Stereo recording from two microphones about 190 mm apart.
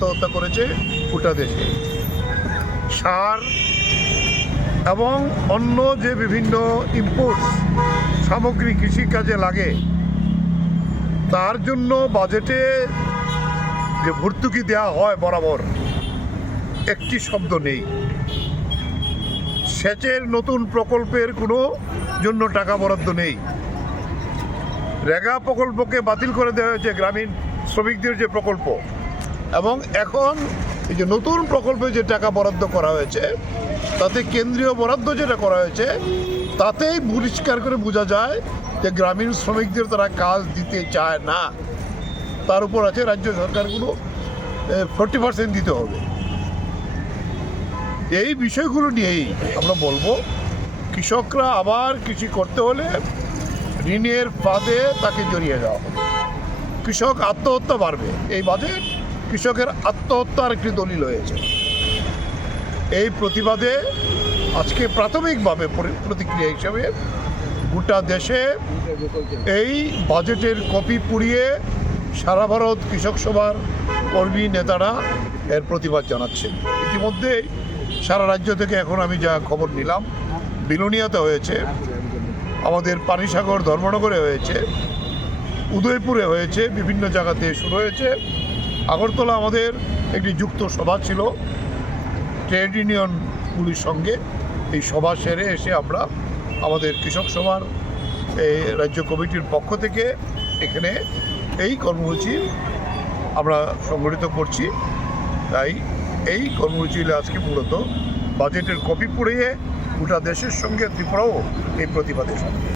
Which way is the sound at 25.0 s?
Centre (ahead or behind).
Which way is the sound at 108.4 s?
5° left (ahead or behind).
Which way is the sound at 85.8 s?
5° left (ahead or behind).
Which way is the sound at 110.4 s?
20° left (ahead or behind).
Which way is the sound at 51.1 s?
5° left (ahead or behind).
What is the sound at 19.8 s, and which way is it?
Speech, 5° left (ahead or behind).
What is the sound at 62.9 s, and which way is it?
Speech, centre (ahead or behind).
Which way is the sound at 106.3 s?
5° left (ahead or behind).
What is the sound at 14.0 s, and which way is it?
Speech, 5° left (ahead or behind).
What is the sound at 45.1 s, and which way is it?
Speech, centre (ahead or behind).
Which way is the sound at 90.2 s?
5° left (ahead or behind).